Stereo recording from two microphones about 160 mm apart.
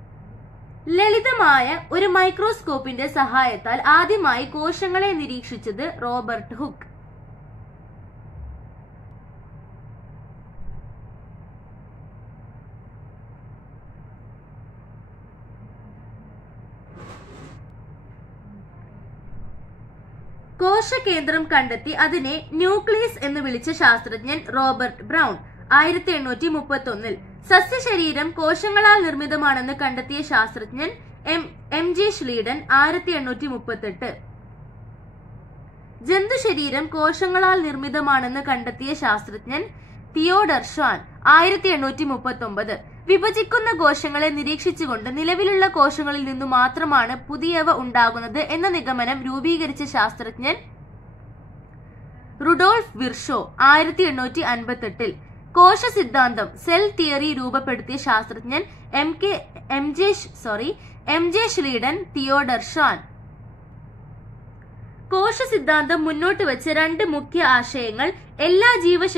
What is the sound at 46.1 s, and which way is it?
A woman's voice, 15° left (ahead or behind).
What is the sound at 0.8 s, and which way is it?
A woman's voice, 15° left (ahead or behind).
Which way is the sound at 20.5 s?
20° left (ahead or behind).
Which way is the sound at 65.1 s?
10° left (ahead or behind).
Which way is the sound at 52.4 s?
15° left (ahead or behind).